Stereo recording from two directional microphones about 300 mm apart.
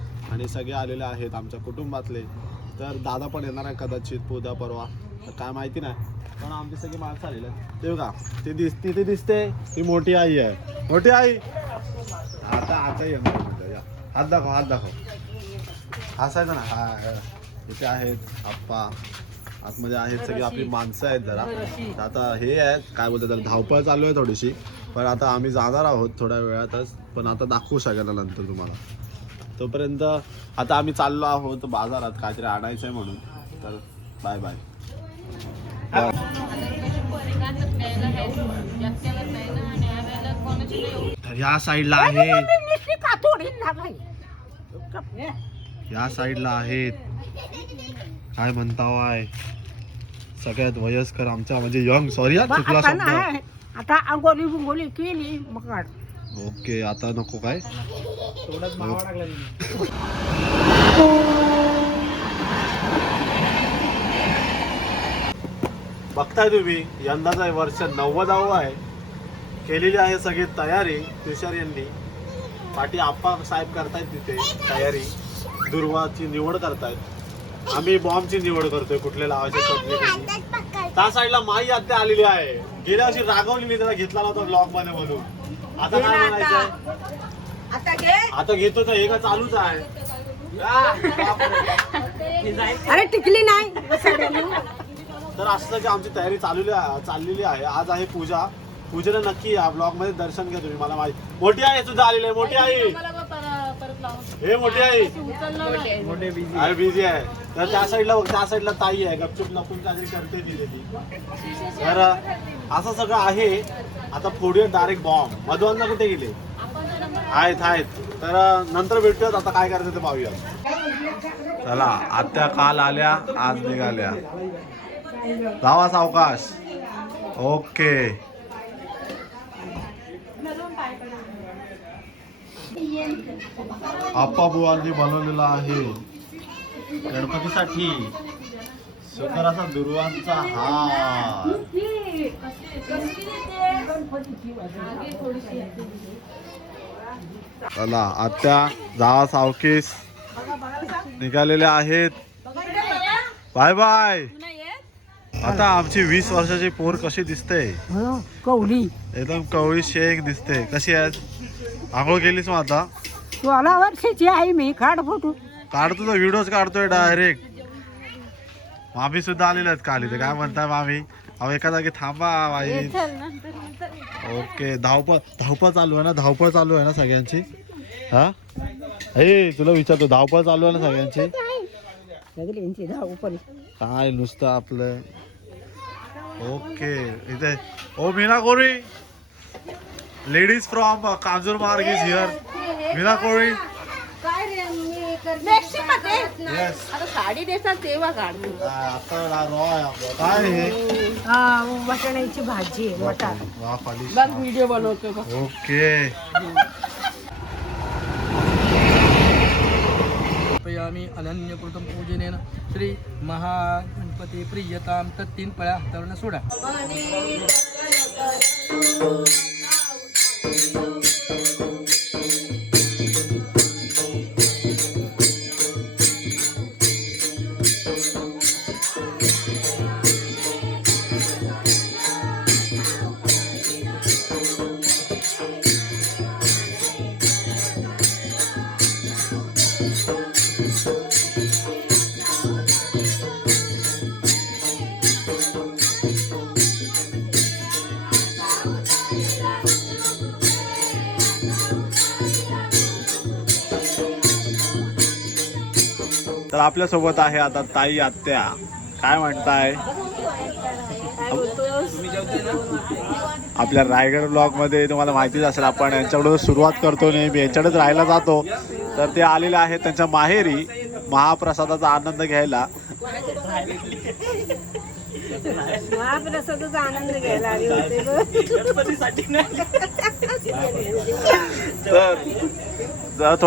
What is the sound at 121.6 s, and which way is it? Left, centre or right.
A man's voice, centre.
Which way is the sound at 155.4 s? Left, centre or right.
Centre.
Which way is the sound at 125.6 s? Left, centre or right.
Centre.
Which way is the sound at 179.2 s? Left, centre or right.
Left.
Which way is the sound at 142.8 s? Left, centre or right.
Centre.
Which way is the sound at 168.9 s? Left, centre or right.
Centre.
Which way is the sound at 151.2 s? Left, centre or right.
Centre.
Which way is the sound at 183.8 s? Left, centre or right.
Centre.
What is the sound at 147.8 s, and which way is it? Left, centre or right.
Speech, centre.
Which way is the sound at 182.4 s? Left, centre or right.
Centre.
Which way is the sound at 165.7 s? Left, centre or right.
Centre.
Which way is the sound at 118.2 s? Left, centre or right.
Centre.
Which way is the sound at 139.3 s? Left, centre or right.
Centre.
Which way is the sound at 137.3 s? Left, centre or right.
Centre.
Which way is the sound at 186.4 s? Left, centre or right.
Centre.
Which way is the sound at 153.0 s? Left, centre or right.
Centre.